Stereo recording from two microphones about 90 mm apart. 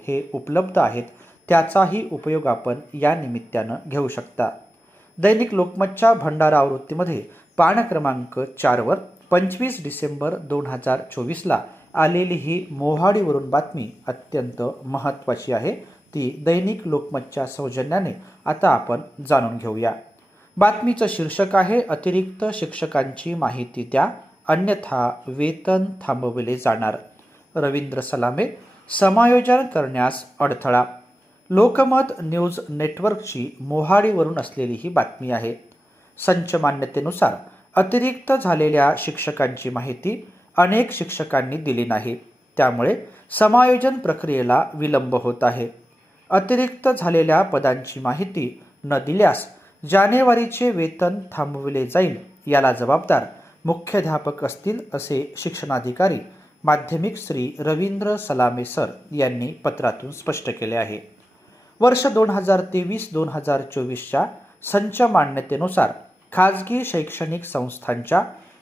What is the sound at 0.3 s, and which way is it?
Speech, 25° left (ahead or behind).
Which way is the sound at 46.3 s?
20° left (ahead or behind).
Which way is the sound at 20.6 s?
15° left (ahead or behind).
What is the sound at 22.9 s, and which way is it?
Speech, 10° left (ahead or behind).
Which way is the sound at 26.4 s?
30° left (ahead or behind).